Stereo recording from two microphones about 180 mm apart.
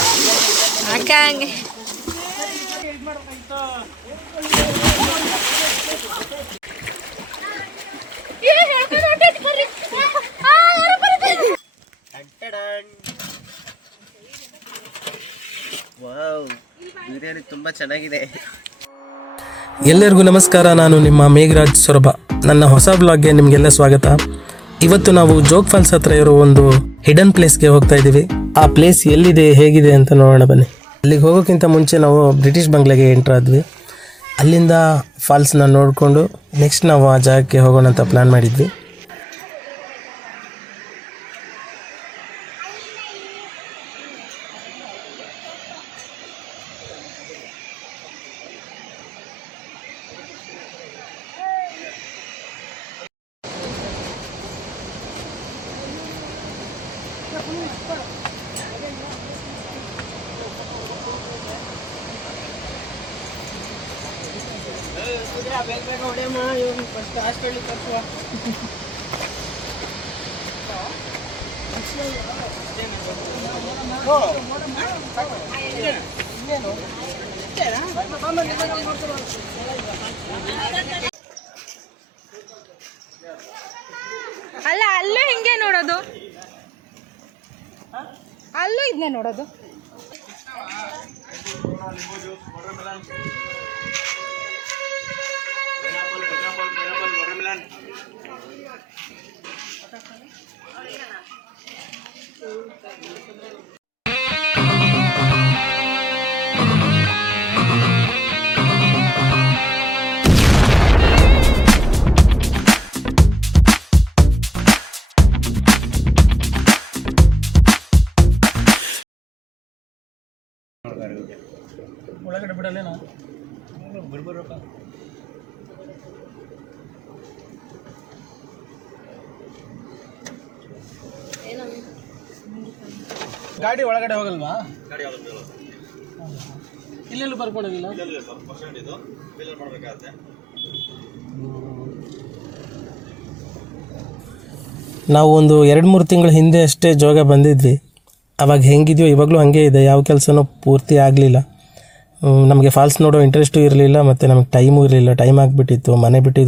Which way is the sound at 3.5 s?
20° right (ahead or behind).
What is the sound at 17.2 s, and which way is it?
Speech, 90° left.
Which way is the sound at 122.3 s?
30° left (ahead or behind).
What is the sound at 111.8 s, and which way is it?
Music, centre (ahead or behind).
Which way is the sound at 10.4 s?
20° right (ahead or behind).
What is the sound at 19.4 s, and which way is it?
A man's voice, centre (ahead or behind).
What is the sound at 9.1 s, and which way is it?
Speech, 45° right (ahead or behind).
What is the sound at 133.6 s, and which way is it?
Speech, 30° left (ahead or behind).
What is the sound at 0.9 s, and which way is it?
A man's voice, centre (ahead or behind).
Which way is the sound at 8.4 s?
50° right (ahead or behind).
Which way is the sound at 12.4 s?
65° left (ahead or behind).